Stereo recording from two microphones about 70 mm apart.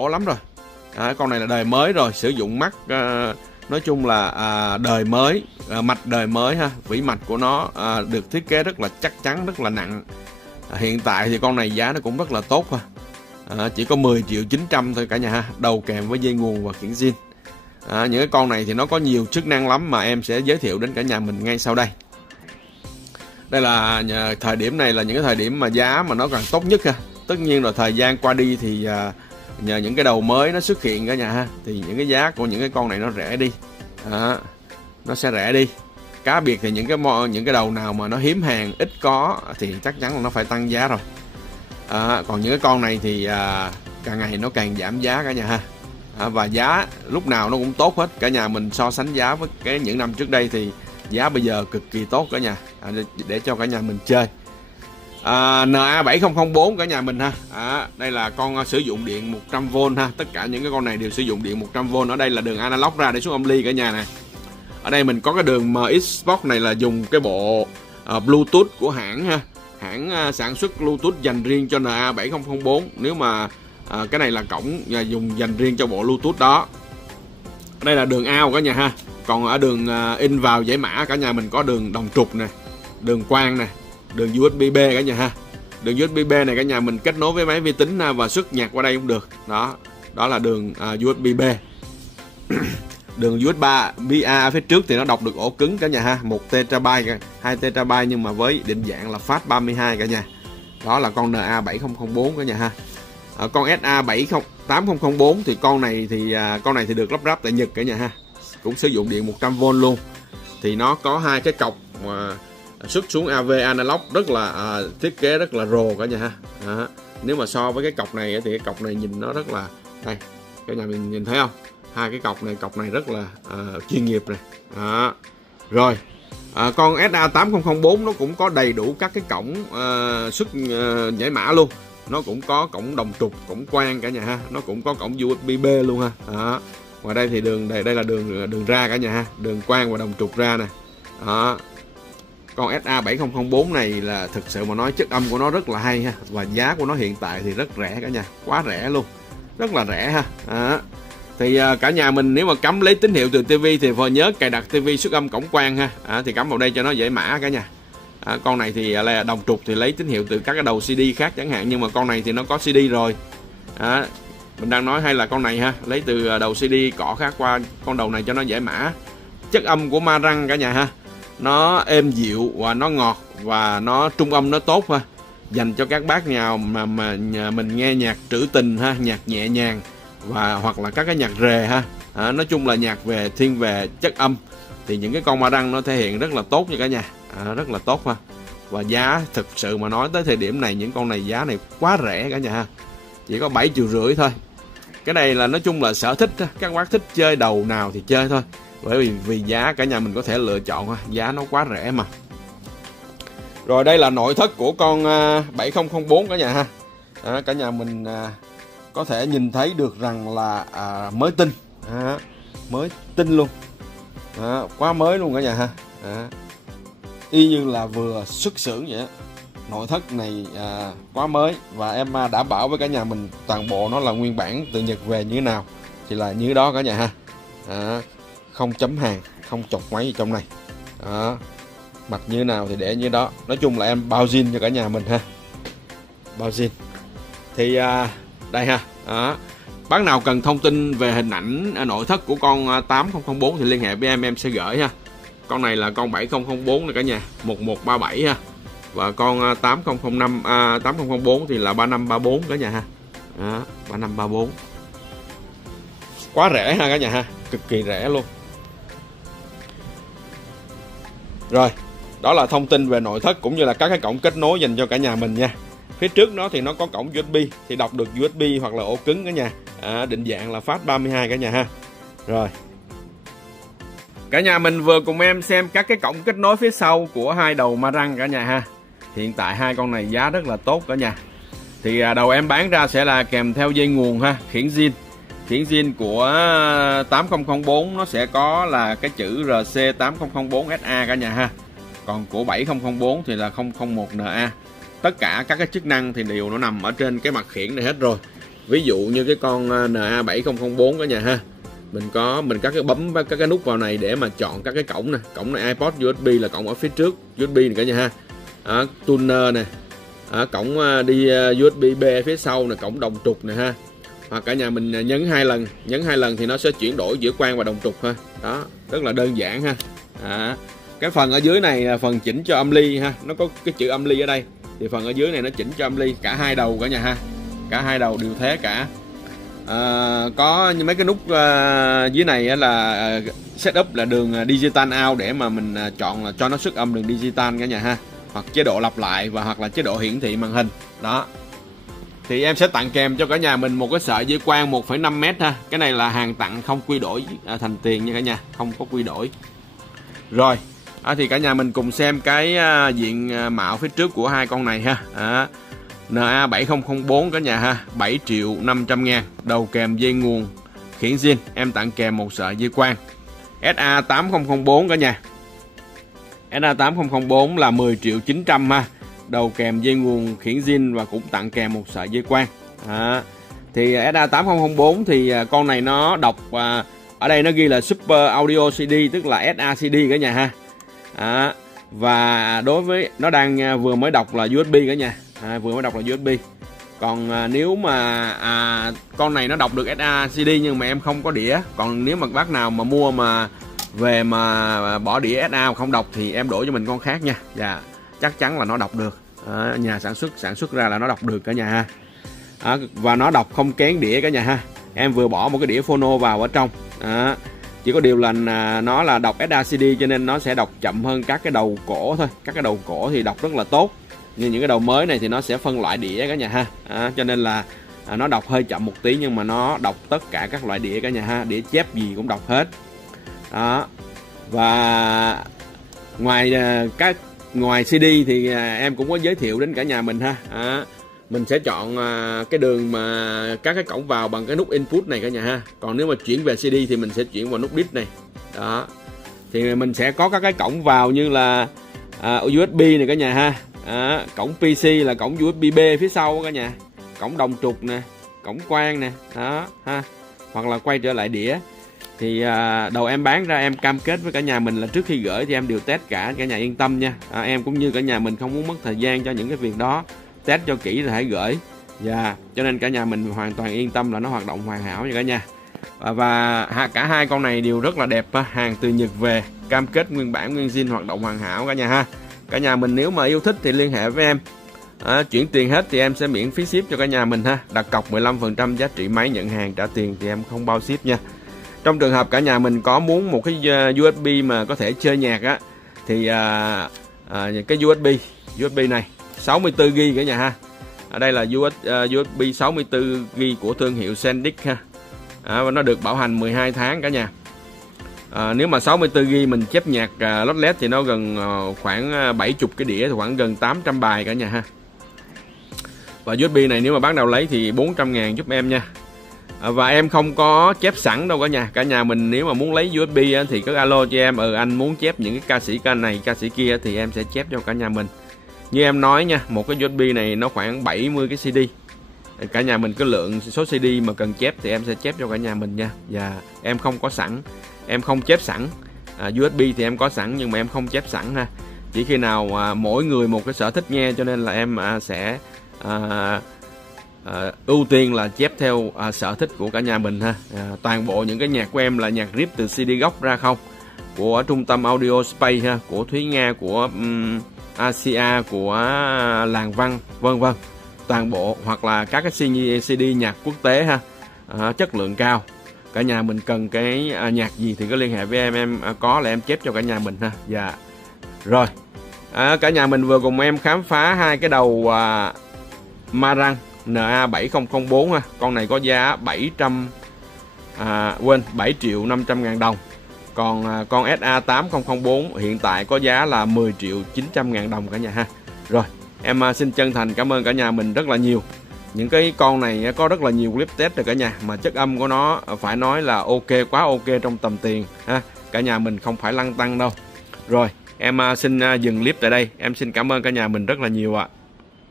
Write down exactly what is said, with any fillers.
lắm rồi. À, con này là đời mới rồi, sử dụng mắt à, nói chung là à, đời mới, à, mạch đời mới ha. Vĩ mạch của nó à, được thiết kế rất là chắc chắn, rất là nặng. À, hiện tại thì con này giá nó cũng rất là tốt thôi. À, chỉ có mười triệu chín trăm thôi cả nhà ha, đầu kèm với dây nguồn và khiển zin. À, những cái con này thì nó có nhiều chức năng lắm mà em sẽ giới thiệu đến cả nhà mình ngay sau đây. Đây là thời điểm này là những cái thời điểm mà giá mà nó càng tốt nhất ha. Tất nhiên là thời gian qua đi thì à, nhờ những cái đầu mới nó xuất hiện cả nhà ha, thì những cái giá của những cái con này nó rẻ đi. À, nó sẽ rẻ đi. Cá biệt thì những cái những cái đầu nào mà nó hiếm hàng, ít có thì chắc chắn là nó phải tăng giá rồi. À, còn những cái con này thì à, càng ngày nó càng giảm giá cả nhà ha. À, và giá lúc nào nó cũng tốt hết. Cả nhà mình so sánh giá với cái những năm trước đây thì giá bây giờ cực kỳ tốt cả nhà, à, để, để cho cả nhà mình chơi. à, N A bảy không không bốn cả nhà mình ha. À, đây là con sử dụng điện một trăm vôn ha. Tất cả những cái con này đều sử dụng điện một trăm vôn. Ở đây là đường analog ra để xuống âm ly cả nhà nè. Ở đây mình có cái đường em ích Box này là dùng cái bộ uh, Bluetooth của hãng ha. Hãng uh, sản xuất Bluetooth dành riêng cho N A bảy không không bốn. Nếu mà uh, cái này là cổng uh, dùng dành riêng cho bộ Bluetooth đó. Ở đây là đường out cả nhà ha. Còn ở đường uh, in vào giải mã cả nhà mình có đường đồng trục nè, đường quang nè, đường u ét bê B cả nhà ha. Đường u ét bê B này cả nhà mình kết nối với máy vi tính và xuất nhạc qua đây cũng được. Đó, đó là đường uh, u ét bê B. Đường u ét bê A phía trước thì nó đọc được ổ cứng cả nhà ha, một terabyte, hai terabyte nhưng mà với định dạng là F A T ba mươi hai cả nhà. Đó là con N A bảy không không bốn cả nhà ha. Ở con S A tám không không bốn thì con này thì uh, con này thì được lắp ráp tại Nhật cả nhà ha. Cũng sử dụng điện một trăm vôn luôn. Thì nó có hai cái cọc mà xuất xuống a vê analog rất là à, thiết kế rất là rồ cả nhà ha. À, nếu mà so với cái cọc này thì cái cọc này nhìn nó rất là đây, cả nhà mình nhìn thấy không? Hai cái cọc này, cọc này rất là à, chuyên nghiệp này. À, rồi à, con S A tám không không bốn nó cũng có đầy đủ các cái cổng à, xuất à, giải mã luôn. Nó cũng có cổng đồng trục, cổng quang cả nhà ha. Nó cũng có cổng u ét bê B luôn ha. À, ngoài đây thì đường đây đây là đường đường ra cả nhà ha, đường quang và đồng trục ra nè. Đó. Con S A bảy không không bốn này là thực sự mà nói chất âm của nó rất là hay ha, và giá của nó hiện tại thì rất rẻ cả nhà, quá rẻ luôn, rất là rẻ ha. Đó. Thì à, cả nhà mình nếu mà cắm lấy tín hiệu từ tivi thì phải nhớ cài đặt tivi xuất âm cổng quang ha. À, thì cắm vào đây cho nó dễ mã cả nhà. À, con này thì là đồng trục thì lấy tín hiệu từ các cái đầu xê đê khác chẳng hạn, nhưng mà con này thì nó có xê đê rồi. À, mình đang nói hay là con này ha, lấy từ đầu xê đê cọ khác qua con đầu này cho nó dễ mã. Chất âm của Marantz cả nhà ha, nó êm dịu và nó ngọt và nó trung âm nó tốt ha, dành cho các bác nào mà mà nhà mình nghe nhạc trữ tình ha, nhạc nhẹ nhàng và hoặc là các cái nhạc rề ha. À, nói chung là nhạc về thiên về chất âm thì những cái con Marantz nó thể hiện rất là tốt nha cả nhà. À, rất là tốt ha. Và giá thực sự mà nói tới thời điểm này những con này giá này quá rẻ cả nhà ha, chỉ có bảy triệu rưỡi thôi. Cái này là nói chung là sở thích, các bác thích chơi đầu nào thì chơi thôi, bởi vì vì giá cả nhà mình có thể lựa chọn ha, giá nó quá rẻ mà. Rồi đây là nội thất của con bảy không không bốn cả nhà ha. À, cả nhà mình à, có thể nhìn thấy được rằng là à, mới tinh, à, mới tinh luôn, à, quá mới luôn cả nhà ha. À, y như là vừa xuất xưởng vậy. Nội thất này à, quá mới và em đảm bảo với cả nhà mình toàn bộ nó là nguyên bản từ Nhật về như thế nào thì là như đó cả nhà ha. À, không chấm hàng, không chọc máy gì trong này. À, mặt như nào thì để như đó. Nói chung là em bao zin cho cả nhà mình ha, bao zin. Thì à, đây ha. À, bác nào cần thông tin về hình ảnh nội thất của con tám không không bốn thì liên hệ với em, em sẽ gửi ha. Con này là con bảy không không bốn này cả nhà, một một ba bảy ha. Và con tám không không năm à, tám không không bốn thì là ba năm ba bốn cả nhà ha. Đó, ba năm ba bốn. Quá rẻ ha cả nhà ha, cực kỳ rẻ luôn. Rồi, đó là thông tin về nội thất cũng như là các cái cổng kết nối dành cho cả nhà mình nha. Phía trước nó thì nó có cổng u ét bê thì đọc được u ét bê hoặc là ổ cứng cả nhà. À, định dạng là phát ba mươi hai cả nhà ha. Rồi. Cả nhà mình vừa cùng em xem các cái cổng kết nối phía sau của hai đầu Marantz cả nhà ha. Hiện tại hai con này giá rất là tốt cả nhà. Thì đầu em bán ra sẽ là kèm theo dây nguồn ha, khiển zin. Khiển zin của tám không không bốn nó sẽ có là cái chữ rờ xê tám không không bốn ét a cả nhà ha. Còn của bảy không không bốn thì là không không một en a. Tất cả các cái chức năng thì đều nó nằm ở trên cái mặt khiển này hết rồi. Ví dụ như cái con en a bảy không không bốn cả nhà ha. Mình có mình có cái bấm các cái nút vào này để mà chọn các cái cổng nè. Cổng này iPod u ét bê là cổng ở phía trước u ét bê này cả nhà ha. À, tuner nè. À, cổng đi u ét bê B phía sau nè, cổng đồng trục nè ha. Hoặc cả nhà mình nhấn hai lần, nhấn hai lần thì nó sẽ chuyển đổi giữa quang và đồng trục ha. Đó, rất là đơn giản ha. À, cái phần ở dưới này là phần chỉnh cho âm ly ha, nó có cái chữ âm ly ở đây. Thì phần ở dưới này nó chỉnh cho âm ly cả hai đầu cả nhà ha. Cả hai đầu đều thế cả. À, có mấy cái nút uh, dưới này là uh, setup là đường digital out để mà mình uh, chọn là cho nó xuất âm đường digital cả nhà ha. Hoặc chế độ lặp lại và hoặc là chế độ hiển thị màn hình. Đó. Thì em sẽ tặng kèm cho cả nhà mình một cái sợi dây quang một phẩy năm mét ha. Cái này là hàng tặng không quy đổi à, thành tiền nha cả nhà, không có quy đổi. Rồi, à, thì cả nhà mình cùng xem cái à, diện à, mạo phía trước của hai con này ha. À, N A bảy không không bốn cả nhà ha, bảy triệu năm trăm ngàn, đầu kèm dây nguồn khiển zin, em tặng kèm một sợi dây quang. S A tám không không bốn cả nhà. S A tám không không bốn là mười triệu chín trăm ha. Đầu kèm dây nguồn khiển zin và cũng tặng kèm một sợi dây quang. À, thì S A tám không không bốn thì con này nó đọc à, ở đây nó ghi là Super Audio xê đê, tức là S A xê đê cả nhà ha. À, và đối với nó đang vừa mới đọc là u ét bê cả nhà. À, vừa mới đọc là u ét bê. Còn à, nếu mà à, con này nó đọc được S A xê đê nhưng mà em không có đĩa. Còn nếu mà bác nào mà mua mà về mà bỏ đĩa S A không đọc thì em đổi cho mình con khác nha. Dạ, chắc chắn là nó đọc được. À, nhà sản xuất sản xuất ra là nó đọc được cả nhà ha. À, và nó đọc không kén đĩa cả nhà ha. Em vừa bỏ một cái đĩa phono vào ở trong. À, chỉ có điều là nó là đọc S A xê đê cho nên nó sẽ đọc chậm hơn các cái đầu cổ thôi. Các cái đầu cổ thì đọc rất là tốt. Nhưng những cái đầu mới này thì nó sẽ phân loại đĩa cả nhà ha. À, cho nên là à, nó đọc hơi chậm một tí nhưng mà nó đọc tất cả các loại đĩa cả nhà ha. Đĩa chép gì cũng đọc hết. Đó. Và ngoài các ngoài xê đê thì em cũng có giới thiệu đến cả nhà mình ha. À, mình sẽ chọn cái đường mà các cái cổng vào bằng cái nút input này cả nhà ha. Còn nếu mà chuyển về xê đê thì mình sẽ chuyển vào nút disk này. Đó. Thì mình sẽ có các cái cổng vào như là à, u ét bê này cả nhà ha. À, cổng pê xê là cổng u ét bê B phía sau cả nhà. Cổng đồng trục nè, cổng quang nè, đó ha. Hoặc là quay trở lại đĩa. Thì à, đầu em bán ra em cam kết với cả nhà mình là trước khi gửi thì em đều test cả, cả nhà yên tâm nha. À, em cũng như cả nhà mình không muốn mất thời gian cho những cái việc đó, test cho kỹ rồi hãy gửi. Dạ, yeah. Cho nên cả nhà mình hoàn toàn yên tâm là nó hoạt động hoàn hảo nha cả nhà. Và, và cả hai con này đều rất là đẹp, hàng từ Nhật về, cam kết nguyên bản nguyên zin hoạt động hoàn hảo cả nhà ha. Cả nhà mình nếu mà yêu thích thì liên hệ với em. À, chuyển tiền hết thì em sẽ miễn phí ship cho cả nhà mình ha. Đặt cọc mười lăm phần trăm giá trị máy, nhận hàng trả tiền thì em không bao ship nha. Trong trường hợp cả nhà mình có muốn một cái u ét bê mà có thể chơi nhạc á thì à, à, cái u ét bê u ét bê này sáu mươi tư gi-ga-bai cả nhà ha. Ở đây là u ét bê sáu mươi tư gi-ga-bai của thương hiệu Sendic ha. À, và nó được bảo hành mười hai tháng cả nhà. À, nếu mà sáu mươi tư gi-ga-bai mình chép nhạc uh, lossless thì nó gần uh, khoảng uh, bảy mươi cái đĩa thì khoảng gần tám trăm bài cả nhà ha. Và u ét bê này nếu mà bác nào lấy thì bốn trăm ngàn giúp em nha. À, và em không có chép sẵn đâu cả nhà. Cả nhà mình nếu mà muốn lấy u ét bê thì cứ alo cho em. Ừ, anh muốn chép những cái ca sĩ ca này ca sĩ kia thì em sẽ chép cho cả nhà mình. Như em nói nha, một cái u ét bê này nó khoảng bảy mươi cái xê đê. Cả nhà mình cứ lượng số xê đê mà cần chép thì em sẽ chép cho cả nhà mình nha. Và em không có sẵn, em không chép sẵn. à, u ét bê thì em có sẵn nhưng mà em không chép sẵn ha. Chỉ khi nào à, mỗi người một cái sở thích nghe cho nên là em à, sẽ à, à, ưu tiên là chép theo à, sở thích của cả nhà mình ha. à, Toàn bộ những cái nhạc của em là nhạc rip từ xê đê gốc ra không, của Trung tâm Audio Space ha, của Thúy Nga, của um, a xê a, của Làng Văn vân vân. Toàn bộ hoặc là các cái xê đê nhạc quốc tế ha, à, chất lượng cao. Cả nhà mình cần cái à, nhạc gì thì cứ liên hệ với em, em à, có là em chép cho cả nhà mình ha. Dạ. Rồi. À, cả nhà mình vừa cùng em khám phá hai cái đầu à, Marantz N A bảy không không bốn ha. Con này có giá bảy trăm à, quên bảy triệu năm trăm ngàn đồng. Còn à, con S A tám không không bốn hiện tại có giá là mười triệu chín trăm ngàn đồng cả nhà ha. Rồi, em à, xin chân thành cảm ơn cả nhà mình rất là nhiều. Những cái con này có rất là nhiều clip test rồi cả nhà, mà chất âm của nó phải nói là ok, quá ok trong tầm tiền ha. Cả nhà mình không phải lăn tăng đâu. Rồi, em à, xin à, dừng clip tại đây. Em xin cảm ơn cả nhà mình rất là nhiều ạ. À.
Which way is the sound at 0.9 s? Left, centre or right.
Left.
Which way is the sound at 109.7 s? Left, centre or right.
Left.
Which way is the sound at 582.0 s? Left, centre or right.
Left.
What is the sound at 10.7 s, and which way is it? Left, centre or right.
Speech, left.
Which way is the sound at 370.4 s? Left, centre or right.
Left.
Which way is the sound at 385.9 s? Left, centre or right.
Left.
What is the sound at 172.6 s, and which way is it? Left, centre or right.
A man's voice, left.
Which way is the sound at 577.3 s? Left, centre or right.
Centre.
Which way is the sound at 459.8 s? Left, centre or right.
Left.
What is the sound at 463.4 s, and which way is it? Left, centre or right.
Speech, centre.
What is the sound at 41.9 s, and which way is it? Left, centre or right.
Speech, left.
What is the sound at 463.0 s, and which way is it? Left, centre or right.
Speech, centre.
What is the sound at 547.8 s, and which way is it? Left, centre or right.
Speech, left.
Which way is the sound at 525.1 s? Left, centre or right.
Centre.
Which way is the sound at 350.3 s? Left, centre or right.
Left.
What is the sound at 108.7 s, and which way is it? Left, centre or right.
Speech, left.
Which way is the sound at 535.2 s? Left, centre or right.
Centre.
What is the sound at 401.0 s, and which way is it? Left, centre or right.
Music, left.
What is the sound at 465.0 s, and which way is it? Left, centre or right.
Speech, centre.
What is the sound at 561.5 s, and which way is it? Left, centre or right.
Speech, centre.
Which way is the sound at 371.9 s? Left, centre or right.
Left.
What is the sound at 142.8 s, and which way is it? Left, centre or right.
Speech, left.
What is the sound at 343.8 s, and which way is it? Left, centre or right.
Speech, left.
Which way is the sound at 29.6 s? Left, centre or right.
Left.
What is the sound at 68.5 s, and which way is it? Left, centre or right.
Speech, left.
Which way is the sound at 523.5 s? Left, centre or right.
Centre.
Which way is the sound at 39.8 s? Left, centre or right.
Left.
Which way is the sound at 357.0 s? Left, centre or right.
Centre.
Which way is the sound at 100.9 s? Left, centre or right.
Left.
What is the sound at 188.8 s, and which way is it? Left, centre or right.
A man's voice, left.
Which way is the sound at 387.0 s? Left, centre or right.
Left.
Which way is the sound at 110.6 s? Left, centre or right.
Centre.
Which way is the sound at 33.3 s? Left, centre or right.
Left.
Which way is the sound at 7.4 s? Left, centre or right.
Left.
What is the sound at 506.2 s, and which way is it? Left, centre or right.
Speech, left.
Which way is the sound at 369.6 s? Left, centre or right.
Centre.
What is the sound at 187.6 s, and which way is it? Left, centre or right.
A man's voice, centre.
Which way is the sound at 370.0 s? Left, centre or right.
Centre.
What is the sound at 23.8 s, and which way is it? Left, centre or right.
Speech, left.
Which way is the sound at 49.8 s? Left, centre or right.
Left.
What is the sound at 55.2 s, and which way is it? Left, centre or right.
Speech, left.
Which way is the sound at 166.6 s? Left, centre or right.
Left.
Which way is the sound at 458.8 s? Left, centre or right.
Centre.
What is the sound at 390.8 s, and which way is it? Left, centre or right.
Speech, left.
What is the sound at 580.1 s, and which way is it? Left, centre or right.
Speech, left.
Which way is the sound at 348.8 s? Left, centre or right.
Left.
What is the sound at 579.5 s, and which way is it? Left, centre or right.
Speech, left.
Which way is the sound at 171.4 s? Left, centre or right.
Left.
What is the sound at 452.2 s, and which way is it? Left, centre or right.
Speech, centre.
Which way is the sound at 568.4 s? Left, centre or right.
Left.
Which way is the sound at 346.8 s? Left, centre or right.
Left.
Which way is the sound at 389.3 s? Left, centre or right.
Left.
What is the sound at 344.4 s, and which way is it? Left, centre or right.
Speech, centre.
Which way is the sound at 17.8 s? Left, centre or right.
Left.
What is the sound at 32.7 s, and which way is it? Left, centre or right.
Speech, left.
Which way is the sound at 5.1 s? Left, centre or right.
Left.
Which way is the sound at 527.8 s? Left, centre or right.
Centre.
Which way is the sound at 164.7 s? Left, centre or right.
Centre.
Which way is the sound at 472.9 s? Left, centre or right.
Left.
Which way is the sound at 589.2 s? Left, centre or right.
Left.